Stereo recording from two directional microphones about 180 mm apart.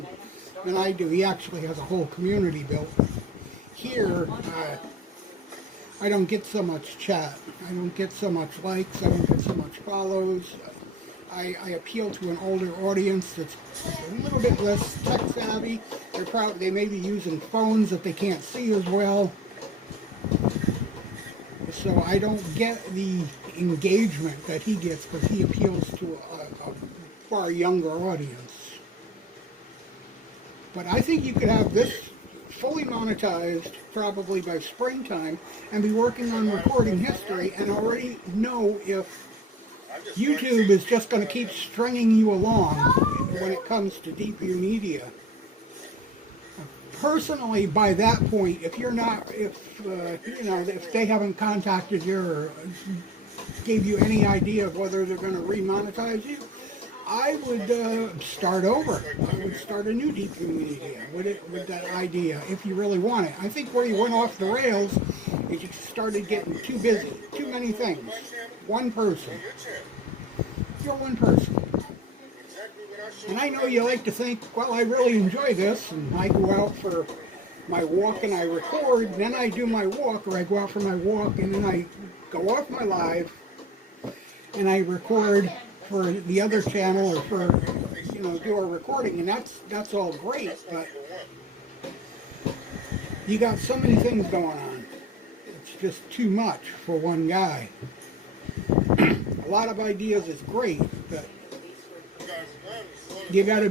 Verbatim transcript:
than I do. He actually has a whole community built. Here, uh, I don't get so much chat. I don't get so much likes. I don't get so much follows. I, I appeal to an older audience that's a little bit less tech savvy. They're probably, they may be using phones that they can't see as well. So I don't get the engagement that he gets because he appeals to a, a far younger audience. But I think you could have this fully monetized probably by springtime and be working on recording history and already know if YouTube is just going to keep stringing you along when it comes to Deepview Media. Personally, by that point, if you're not, if uh, you know, if they haven't contacted you or gave you any idea of whether they're going to remonetize you, I would uh, start over. I would start a new Deepview Media with it, with that idea, if you really want it. I think where you went off the rails is you started getting too busy, too many things. One person. You're one person. And I know you like to think, well, I really enjoy this, and I go out for my walk and I record, then I do my walk, or I go out for my walk and then I go off my live and I record for the other channel or for, you know, do a recording, and that's that's all great, but you got so many things going on. It's just too much for one guy. A lot of ideas is great, but you got to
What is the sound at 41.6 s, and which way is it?
Speech, 45° right (ahead or behind).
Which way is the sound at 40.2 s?
45° right (ahead or behind).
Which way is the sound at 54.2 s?
45° right (ahead or behind).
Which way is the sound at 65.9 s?
45° right (ahead or behind).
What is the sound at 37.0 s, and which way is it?
Speech, 45° right (ahead or behind).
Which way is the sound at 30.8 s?
45° right (ahead or behind).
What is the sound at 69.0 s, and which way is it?
Speech, 45° right (ahead or behind).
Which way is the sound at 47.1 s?
45° right (ahead or behind).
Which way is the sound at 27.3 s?
45° right (ahead or behind).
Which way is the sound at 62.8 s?
45° right (ahead or behind).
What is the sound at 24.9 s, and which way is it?
Speech, 45° right (ahead or behind).